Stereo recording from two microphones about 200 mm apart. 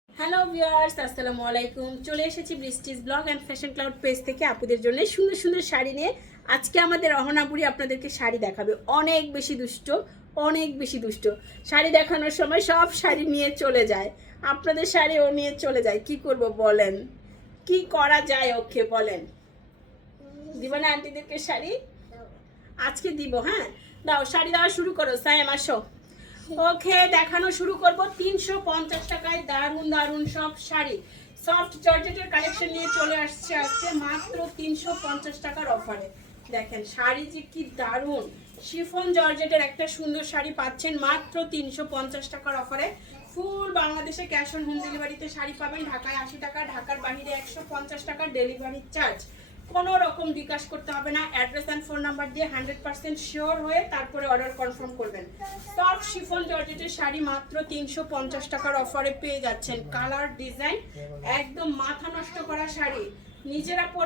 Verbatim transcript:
Hello viewers, আসসালামু আলাইকুম। চলে এসেছি বৃষ্টিস blog and fashion cloud page থেকে আপুদের জন্য সুন্দর সুন্দর শাড়ি নিয়ে। আজকে আমাদের রহনাপুরি আপনাদেরকে শাড়ি দেখাবে। অনেক বেশি দুষ্ট, অনেক বেশি দুষ্ট। শাড়ি দেখানোর সময় সব শাড়ি নিয়ে চলে যায়, আপনাদের শাড়ি ও নিয়ে চলে যায়। কি করব বলেন, কি করা যায় ওকে বলেন? দিব না আন্টিদেরকে শাড়ি? আজকে দিব। হ্যাঁ দাও, শাড়ি দেওয়া শুরু করো। সাইম আসো। ওকে, দেখানো শুরু করব। তিনশো পঞ্চাশ টাকায় দারুণ দারুণ সব শাড়ি, সফট জর্জেটের কালেকশন নিয়ে চলে আসছে আজকে মাত্র তিনশো পঞ্চাশ টাকার অফারে। দেখেন শাড়ি যে কি দারুণ, শিফন জর্জেটের একটা সুন্দর শাড়ি পাচ্ছেন মাত্র তিনশো পঞ্চাশ টাকার অফারে। ফুল বাংলাদেশে ক্যাশ অন হোম ডেলিভারিতে শাড়ি পাবেন। ঢাকায় আশি টাকা, ঢাকার বাইরে একশো পঞ্চাশ টাকার ডেলিভারি চার্জ। কোনো রকম বিকাশ করতে হবে না। অ্যাড্রেস অ্যান্ড ফোন নাম্বার দিয়ে হান্ড্রেড পার্সেন্ট শিওর হয়ে তারপরে অর্ডার কনফার্ম করবেন। সফট শিফন জর্জেটের শাড়ি মাত্র তিনশো পঞ্চাশ টাকার অফারে পেয়ে যাচ্ছেন। কালার ডিজাইন একদম মাথা নষ্ট করা শাড়ি, নিজেরা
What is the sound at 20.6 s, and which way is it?
A woman's voice, 15° left (ahead or behind).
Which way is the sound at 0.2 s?
20° left (ahead or behind).